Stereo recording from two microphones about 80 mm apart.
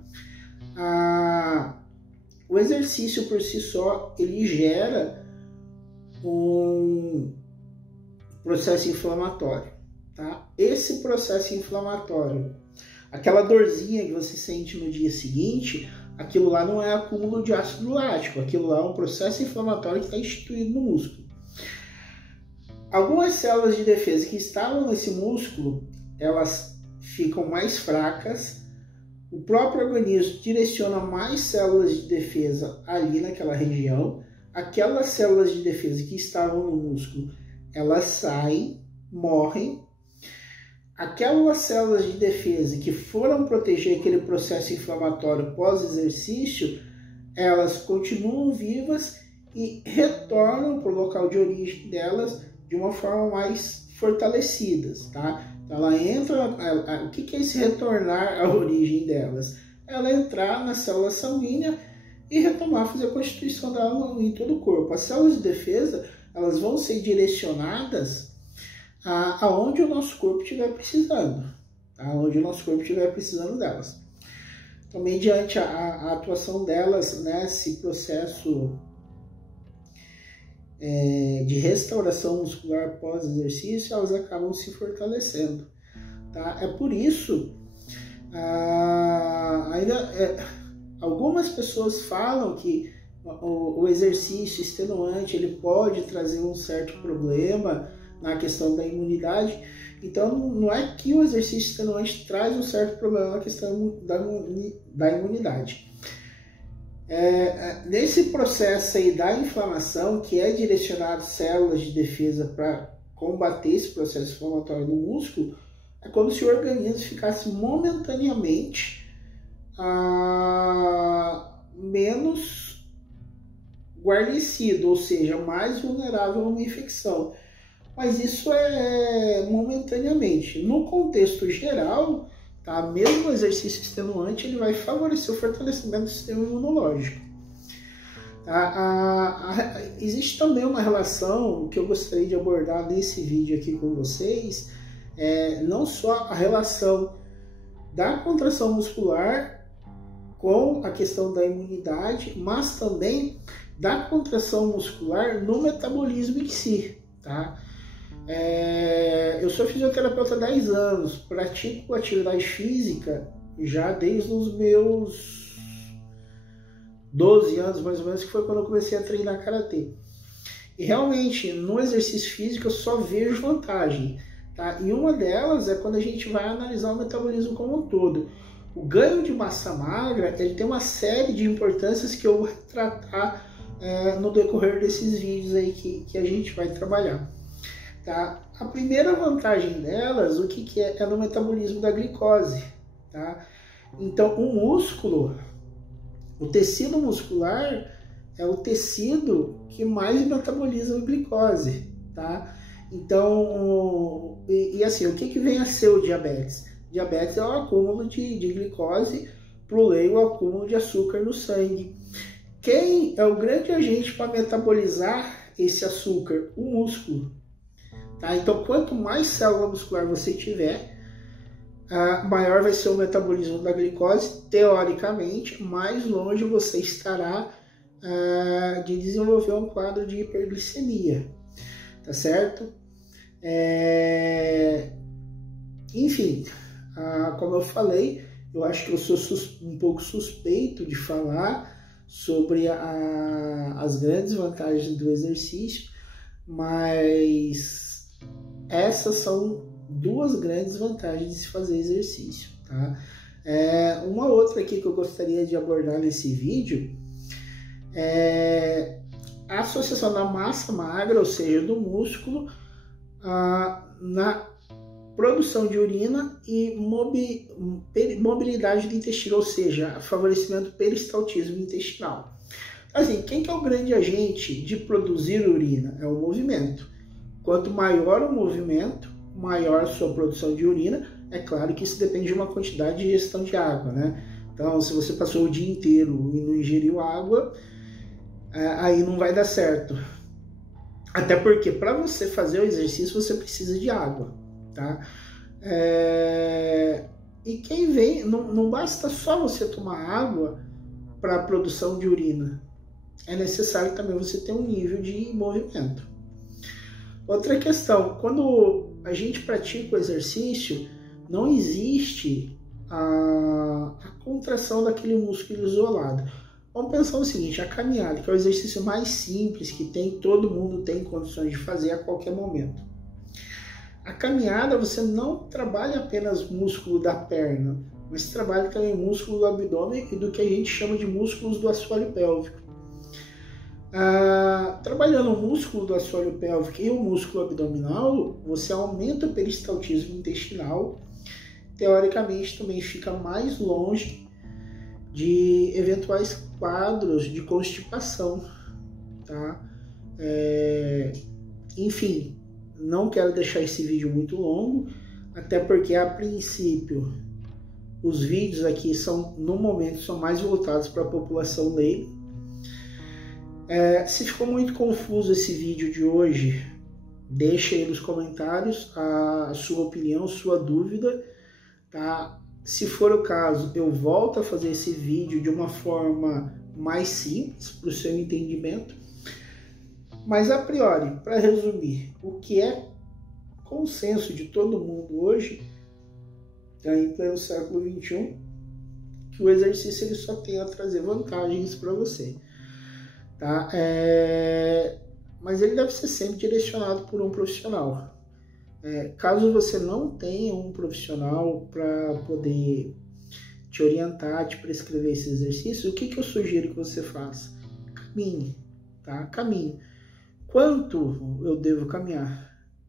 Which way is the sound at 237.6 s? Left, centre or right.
Left.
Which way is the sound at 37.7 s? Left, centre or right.
Left.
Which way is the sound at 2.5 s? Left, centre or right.
Left.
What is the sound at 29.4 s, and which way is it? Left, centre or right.
Speech, left.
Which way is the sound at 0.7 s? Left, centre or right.
Left.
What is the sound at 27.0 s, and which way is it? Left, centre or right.
Speech, left.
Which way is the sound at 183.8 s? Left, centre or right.
Centre.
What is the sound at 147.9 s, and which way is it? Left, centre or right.
Speech, left.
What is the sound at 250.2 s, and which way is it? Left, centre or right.
Speech, left.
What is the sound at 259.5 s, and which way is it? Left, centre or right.
Speech, centre.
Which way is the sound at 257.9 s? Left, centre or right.
Left.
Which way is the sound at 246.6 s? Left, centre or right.
Left.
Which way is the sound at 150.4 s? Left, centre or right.
Left.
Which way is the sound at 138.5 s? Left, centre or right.
Left.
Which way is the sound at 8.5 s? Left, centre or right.
Left.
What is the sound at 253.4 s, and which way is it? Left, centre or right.
Speech, left.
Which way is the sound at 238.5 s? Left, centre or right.
Left.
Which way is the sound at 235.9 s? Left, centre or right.
Left.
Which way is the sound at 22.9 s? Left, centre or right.
Centre.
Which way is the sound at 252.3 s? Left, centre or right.
Left.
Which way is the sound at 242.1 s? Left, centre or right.
Left.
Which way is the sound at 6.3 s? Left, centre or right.
Centre.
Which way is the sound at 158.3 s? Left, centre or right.
Centre.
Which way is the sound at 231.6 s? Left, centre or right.
Left.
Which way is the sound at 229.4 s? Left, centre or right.
Centre.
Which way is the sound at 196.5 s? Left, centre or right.
Left.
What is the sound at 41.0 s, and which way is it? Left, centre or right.
Speech, left.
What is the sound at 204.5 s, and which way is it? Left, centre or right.
Speech, left.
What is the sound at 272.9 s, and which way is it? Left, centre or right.
Speech, centre.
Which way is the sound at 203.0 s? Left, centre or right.
Left.